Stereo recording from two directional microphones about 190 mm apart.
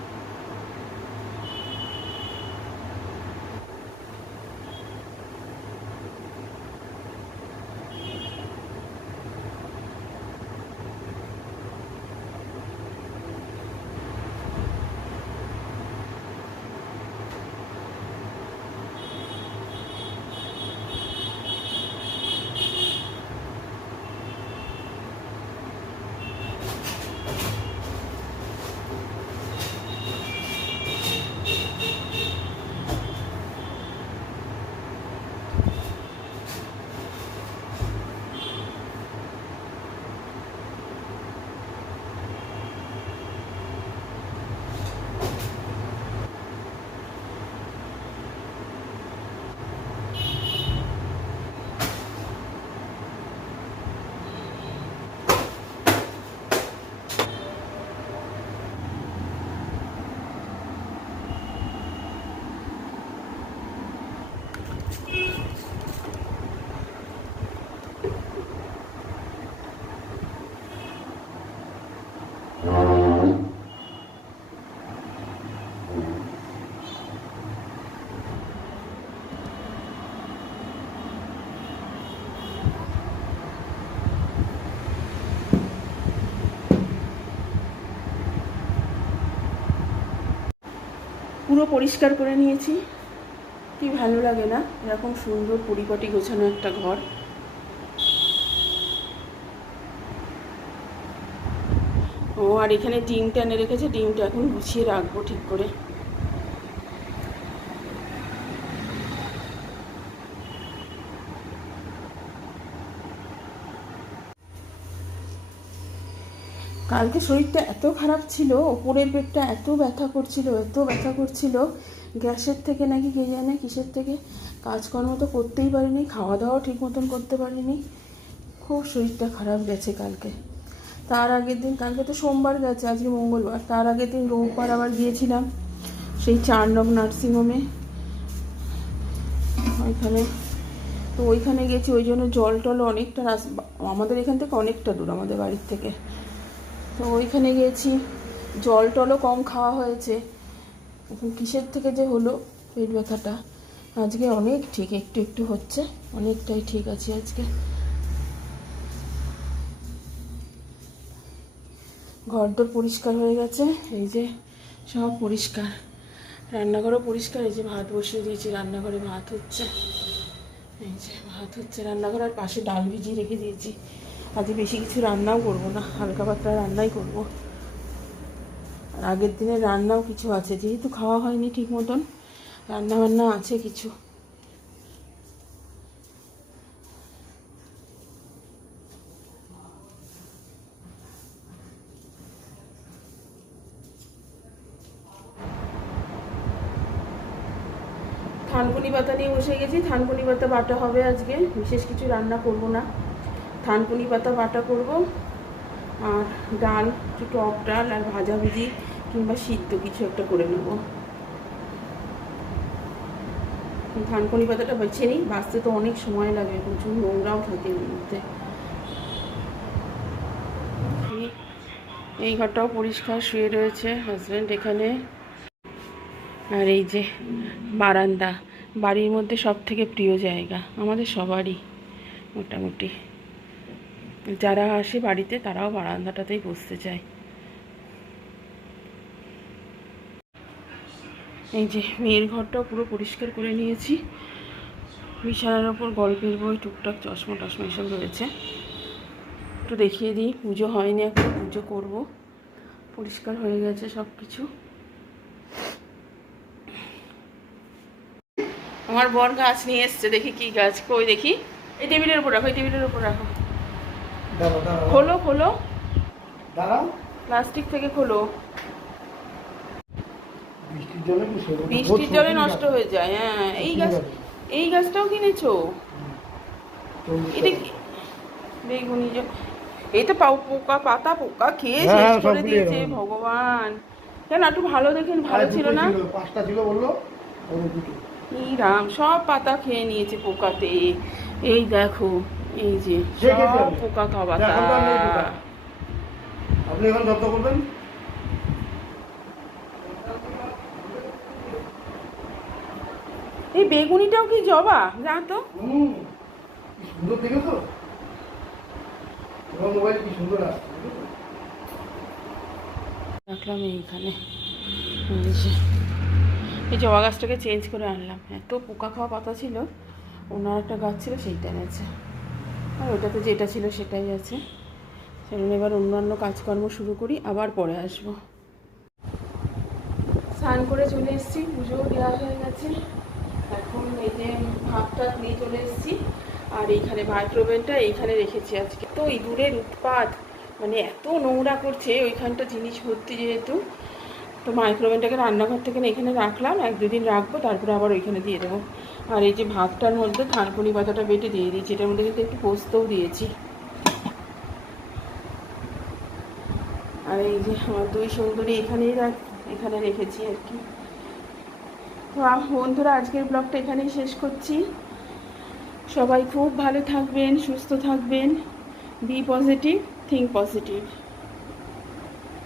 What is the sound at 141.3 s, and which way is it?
A woman's voice, 10° left (ahead or behind).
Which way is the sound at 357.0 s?
10° left (ahead or behind).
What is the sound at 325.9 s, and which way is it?
A woman's voice, 10° left (ahead or behind).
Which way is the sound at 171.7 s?
5° right (ahead or behind).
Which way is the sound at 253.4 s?
10° left (ahead or behind).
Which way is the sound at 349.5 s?
5° left (ahead or behind).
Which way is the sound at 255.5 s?
15° left (ahead or behind).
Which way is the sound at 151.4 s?
15° left (ahead or behind).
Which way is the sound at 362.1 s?
Centre (ahead or behind).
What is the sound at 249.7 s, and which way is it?
Speech, 15° left (ahead or behind).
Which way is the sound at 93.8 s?
15° left (ahead or behind).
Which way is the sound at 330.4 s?
Centre (ahead or behind).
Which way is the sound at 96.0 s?
Centre (ahead or behind).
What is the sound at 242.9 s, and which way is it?
Speech, 10° left (ahead or behind).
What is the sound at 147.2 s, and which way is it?
A woman's voice, 20° left (ahead or behind).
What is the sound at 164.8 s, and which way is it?
A woman's voice, centre (ahead or behind).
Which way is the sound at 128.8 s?
15° left (ahead or behind).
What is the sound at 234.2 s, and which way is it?
A woman's voice, 10° left (ahead or behind).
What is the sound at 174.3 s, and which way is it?
A woman's voice, 10° left (ahead or behind).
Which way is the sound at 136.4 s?
10° left (ahead or behind).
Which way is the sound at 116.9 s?
10° left (ahead or behind).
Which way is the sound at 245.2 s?
10° left (ahead or behind).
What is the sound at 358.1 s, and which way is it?
A woman's voice, centre (ahead or behind).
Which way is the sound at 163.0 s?
15° left (ahead or behind).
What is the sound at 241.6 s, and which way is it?
Speech, 25° left (ahead or behind).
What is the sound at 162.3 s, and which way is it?
A woman's voice, 15° left (ahead or behind).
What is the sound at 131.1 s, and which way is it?
Speech, 15° left (ahead or behind).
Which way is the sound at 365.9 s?
Centre (ahead or behind).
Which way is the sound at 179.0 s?
10° left (ahead or behind).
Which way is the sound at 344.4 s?
5° left (ahead or behind).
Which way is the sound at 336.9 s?
Centre (ahead or behind).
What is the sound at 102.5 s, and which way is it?
A woman's voice, centre (ahead or behind).